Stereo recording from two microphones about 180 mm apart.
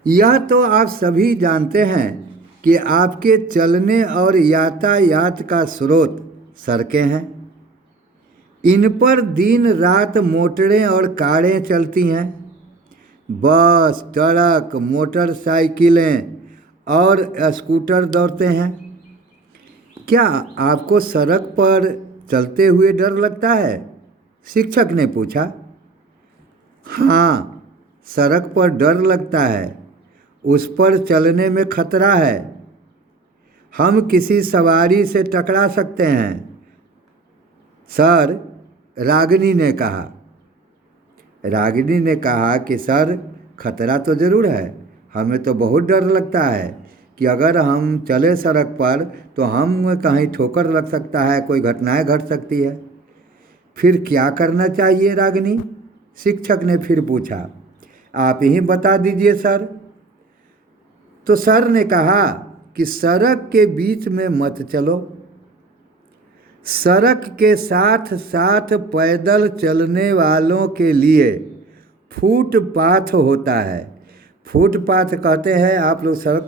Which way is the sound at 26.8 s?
55° right (ahead or behind).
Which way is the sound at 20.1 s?
55° right (ahead or behind).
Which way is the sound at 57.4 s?
50° right (ahead or behind).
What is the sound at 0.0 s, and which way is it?
A man's voice, 55° right (ahead or behind).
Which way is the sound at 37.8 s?
55° right (ahead or behind).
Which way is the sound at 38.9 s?
55° right (ahead or behind).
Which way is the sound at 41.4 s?
50° right (ahead or behind).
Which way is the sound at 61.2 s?
50° right (ahead or behind).